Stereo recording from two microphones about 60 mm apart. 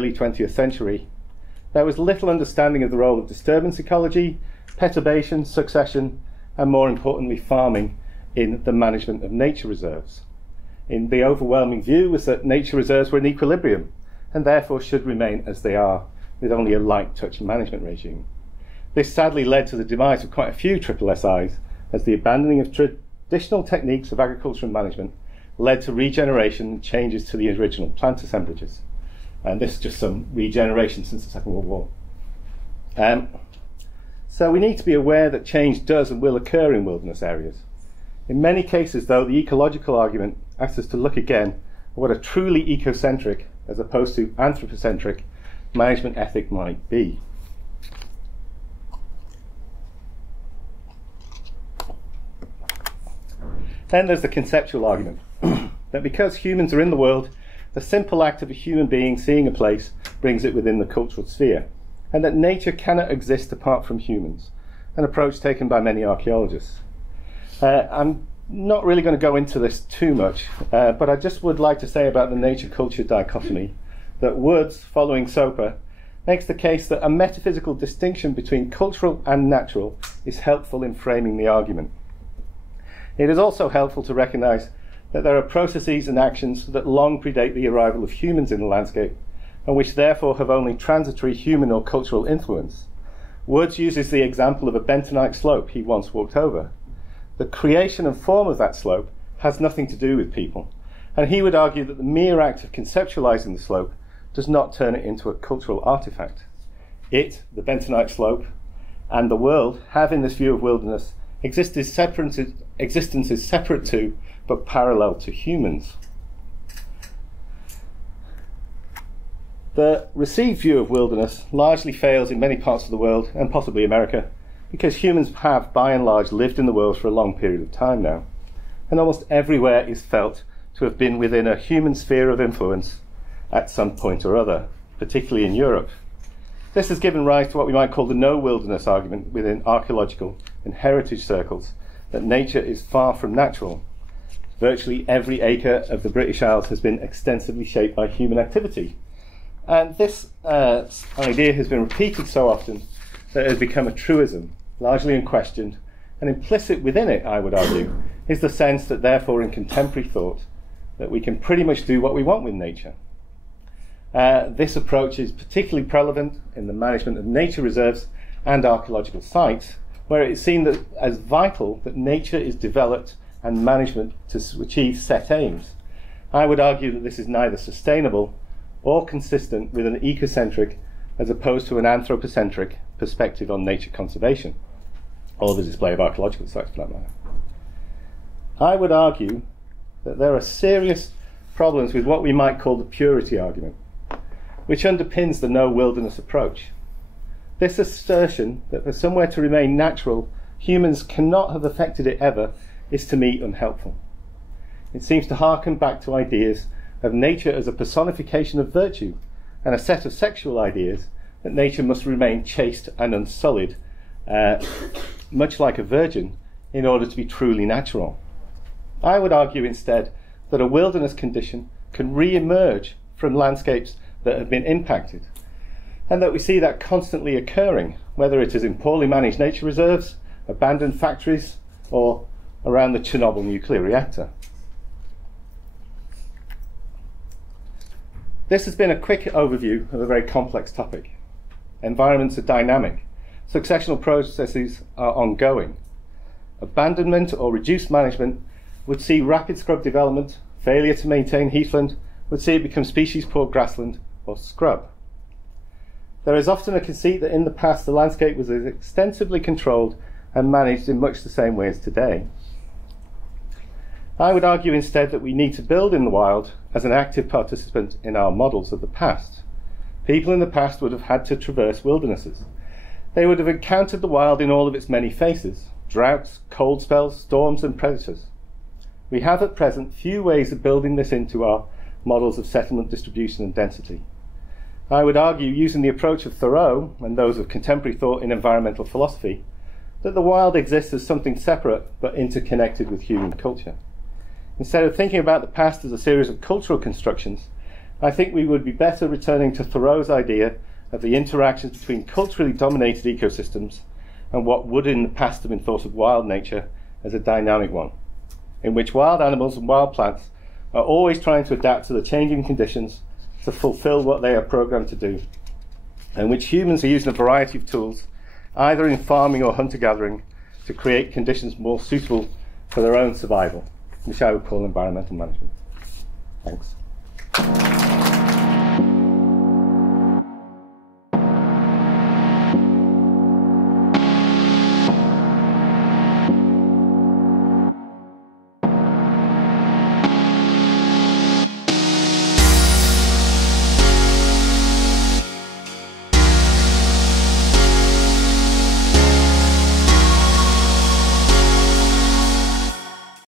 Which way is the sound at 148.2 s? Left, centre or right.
Centre.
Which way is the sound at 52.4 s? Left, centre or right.
Left.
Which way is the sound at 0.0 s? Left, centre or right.
Left.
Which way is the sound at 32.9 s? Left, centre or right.
Left.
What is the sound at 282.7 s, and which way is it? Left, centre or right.
Speech, left.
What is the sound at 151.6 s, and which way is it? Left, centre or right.
Speech, centre.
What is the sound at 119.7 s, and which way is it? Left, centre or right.
Speech, left.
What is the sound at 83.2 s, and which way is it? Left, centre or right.
Speech, left.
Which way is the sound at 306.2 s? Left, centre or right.
Left.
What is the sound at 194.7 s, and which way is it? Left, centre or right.
Speech, left.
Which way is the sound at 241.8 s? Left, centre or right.
Left.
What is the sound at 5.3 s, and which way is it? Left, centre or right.
Speech, centre.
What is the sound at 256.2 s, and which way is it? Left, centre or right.
Speech, left.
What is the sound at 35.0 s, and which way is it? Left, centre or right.
Speech, left.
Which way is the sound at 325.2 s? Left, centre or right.
Left.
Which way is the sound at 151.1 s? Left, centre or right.
Centre.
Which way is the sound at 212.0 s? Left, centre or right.
Left.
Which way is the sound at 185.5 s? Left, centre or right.
Left.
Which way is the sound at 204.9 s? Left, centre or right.
Left.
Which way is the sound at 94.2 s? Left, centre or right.
Left.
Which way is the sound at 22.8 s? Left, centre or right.
Left.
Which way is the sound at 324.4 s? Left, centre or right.
Left.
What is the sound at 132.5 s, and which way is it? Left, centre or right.
Speech, left.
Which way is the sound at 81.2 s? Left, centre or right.
Centre.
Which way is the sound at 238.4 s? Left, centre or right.
Left.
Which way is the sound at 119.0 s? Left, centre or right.
Left.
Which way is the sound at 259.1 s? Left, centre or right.
Left.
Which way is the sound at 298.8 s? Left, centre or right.
Left.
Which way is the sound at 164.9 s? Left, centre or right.
Left.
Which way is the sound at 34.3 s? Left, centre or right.
Left.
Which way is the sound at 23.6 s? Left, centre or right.
Left.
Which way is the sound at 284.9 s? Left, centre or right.
Left.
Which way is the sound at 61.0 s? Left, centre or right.
Left.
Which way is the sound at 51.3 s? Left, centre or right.
Left.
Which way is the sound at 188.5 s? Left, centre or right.
Left.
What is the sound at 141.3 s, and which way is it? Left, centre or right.
Speech, left.